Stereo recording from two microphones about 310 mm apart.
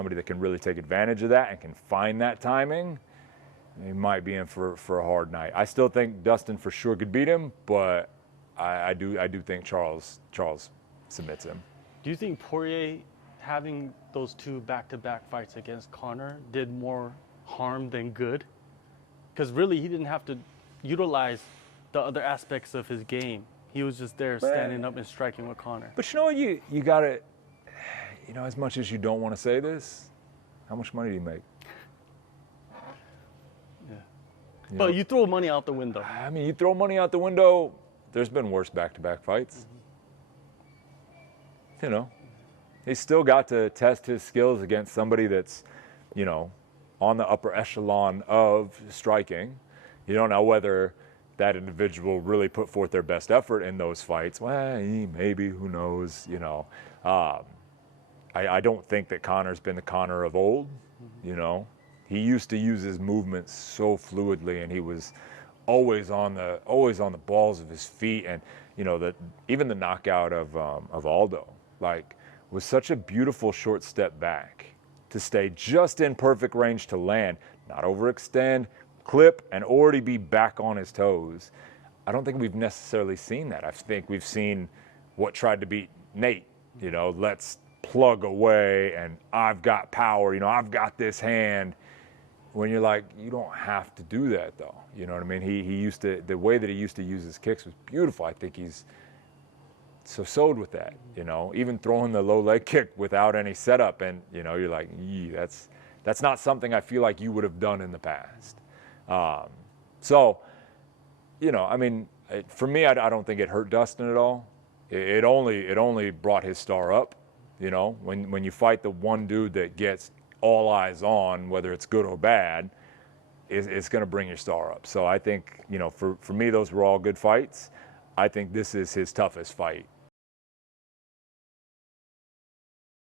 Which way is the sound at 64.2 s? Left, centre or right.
Centre.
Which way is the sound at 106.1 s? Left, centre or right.
Centre.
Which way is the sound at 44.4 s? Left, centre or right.
Centre.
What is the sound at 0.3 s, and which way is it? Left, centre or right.
Speech, centre.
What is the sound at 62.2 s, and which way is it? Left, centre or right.
Speech, centre.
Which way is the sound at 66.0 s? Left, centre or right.
Right.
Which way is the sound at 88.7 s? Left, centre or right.
Centre.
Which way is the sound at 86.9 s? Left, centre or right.
Centre.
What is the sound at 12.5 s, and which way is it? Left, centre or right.
Speech, left.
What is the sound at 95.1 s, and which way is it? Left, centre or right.
Speech, centre.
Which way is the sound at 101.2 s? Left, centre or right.
Centre.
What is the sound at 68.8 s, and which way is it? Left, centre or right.
Speech, centre.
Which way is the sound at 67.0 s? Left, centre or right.
Centre.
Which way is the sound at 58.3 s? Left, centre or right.
Centre.